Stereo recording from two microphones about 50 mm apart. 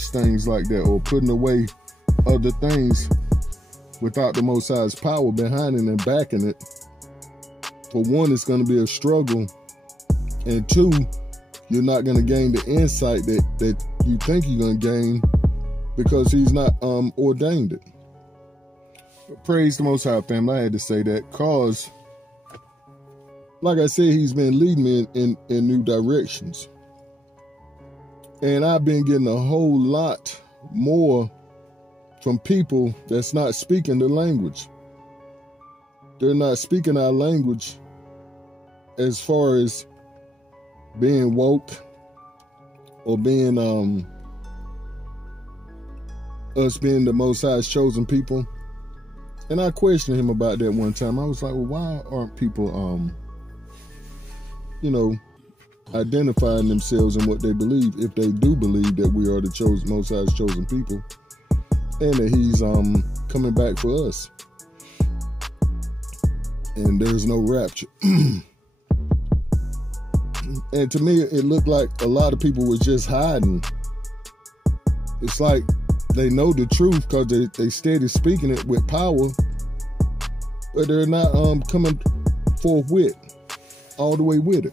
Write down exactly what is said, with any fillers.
things like that, or putting away other things without the Most High's power behind it and backing it. For one, it's going to be a struggle, and two, you're not going to gain the insight that that you think you're going to gain, because he's not um ordained it. But praise the Most High, family. I had to say that because, like I said, he's been leading me in, in, in new directions. And I've been getting a whole lot more from people that's not speaking the language. They're not speaking our language as far as being woke or being um, us being the Most High's chosen people. And I questioned him about that one time. I was like, well, why aren't people, um, you know, identifying themselves in what they believe, if they do believe that we are the chosen, Most High's chosen people, and that he's um coming back for us, and there's no rapture. And to me, it looked like a lot of people were just hiding. It's like they know the truth because they, they steady speaking it with power, but they're not um coming forth with all the way with it.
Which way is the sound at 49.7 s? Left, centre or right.
Centre.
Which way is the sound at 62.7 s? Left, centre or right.
Centre.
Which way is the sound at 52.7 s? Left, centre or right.
Centre.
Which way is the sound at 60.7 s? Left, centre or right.
Centre.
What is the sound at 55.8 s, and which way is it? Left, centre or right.
Speech, centre.